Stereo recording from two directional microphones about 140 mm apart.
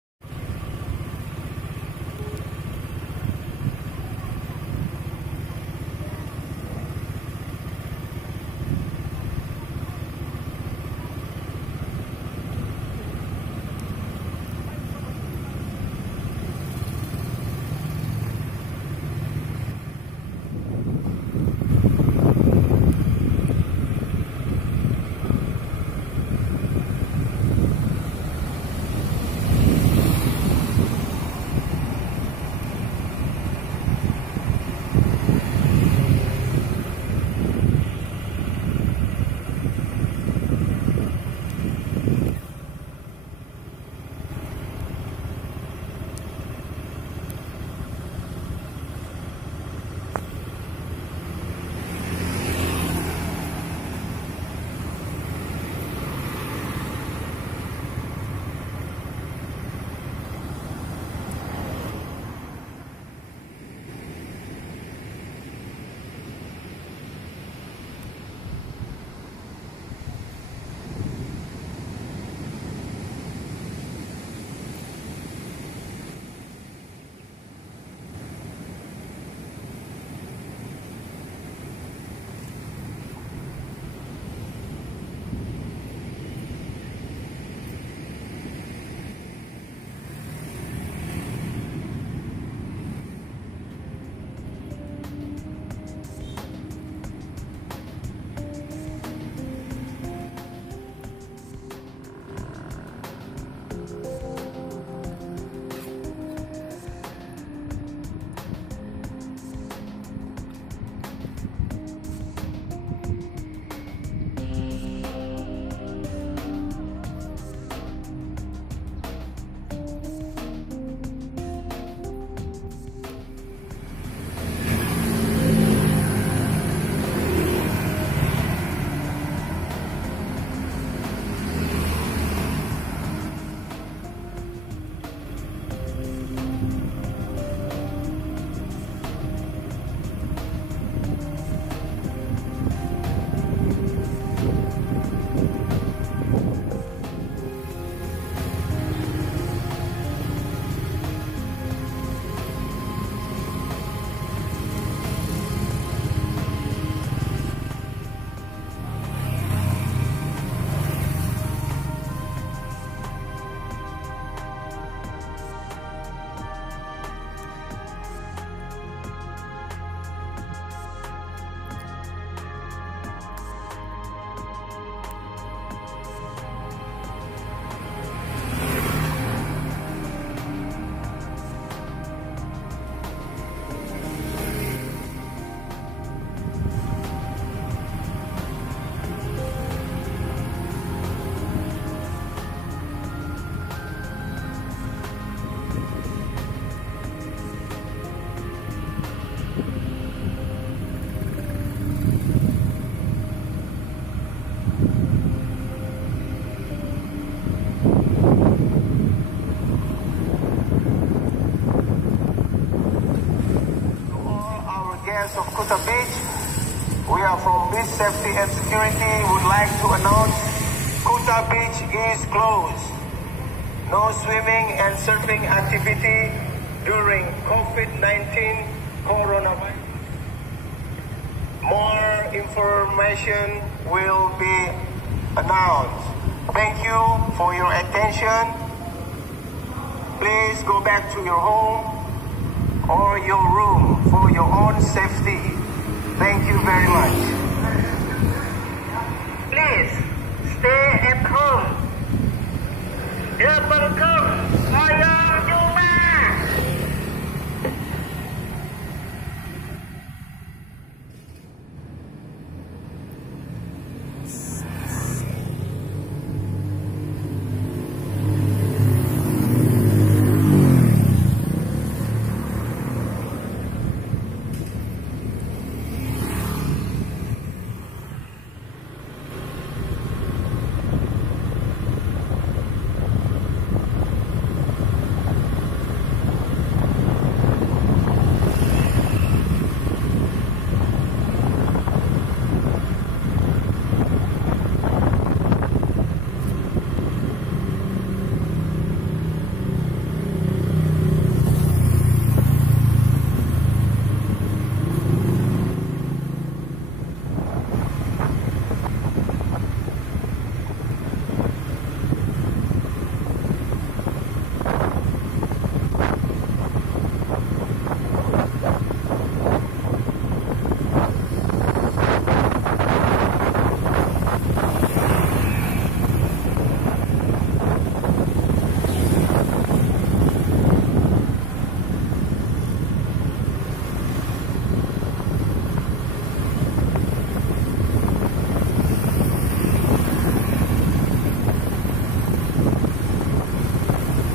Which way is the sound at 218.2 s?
20° left (ahead or behind).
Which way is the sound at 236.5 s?
10° left (ahead or behind).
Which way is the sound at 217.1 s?
Centre (ahead or behind).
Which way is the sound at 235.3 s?
30° left (ahead or behind).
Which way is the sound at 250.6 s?
55° left (ahead or behind).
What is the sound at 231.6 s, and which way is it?
Speech, 75° left (ahead or behind).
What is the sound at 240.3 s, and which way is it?
Music, 20° right (ahead or behind).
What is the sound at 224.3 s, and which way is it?
Speech, 65° left (ahead or behind).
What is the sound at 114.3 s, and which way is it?
Music, centre (ahead or behind).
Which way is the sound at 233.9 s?
60° left (ahead or behind).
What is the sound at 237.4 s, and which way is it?
Speech, 5° right (ahead or behind).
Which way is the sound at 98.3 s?
Centre (ahead or behind).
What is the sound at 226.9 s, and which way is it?
Speech, 90° left.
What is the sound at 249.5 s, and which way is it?
Vehicle, 45° left (ahead or behind).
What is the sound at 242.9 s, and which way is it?
Speech, centre (ahead or behind).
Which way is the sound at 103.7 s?
Centre (ahead or behind).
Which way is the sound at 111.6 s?
Centre (ahead or behind).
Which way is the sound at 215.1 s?
10° left (ahead or behind).